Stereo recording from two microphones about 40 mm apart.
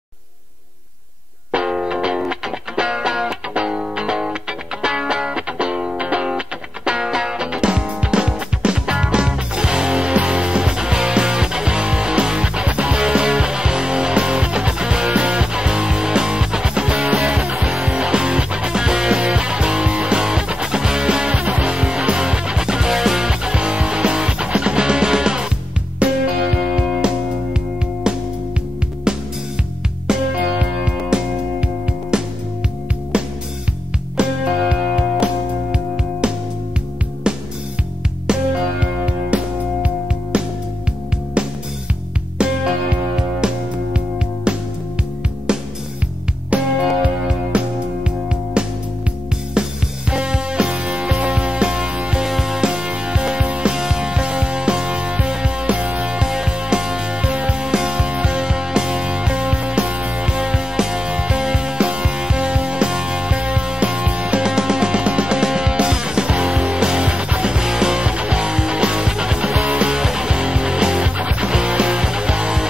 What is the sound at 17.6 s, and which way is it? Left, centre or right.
Music, centre.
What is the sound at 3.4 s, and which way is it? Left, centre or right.
Music, right.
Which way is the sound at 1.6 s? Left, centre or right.
Centre.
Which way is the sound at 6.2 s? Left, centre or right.
Right.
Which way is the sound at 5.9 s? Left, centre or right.
Right.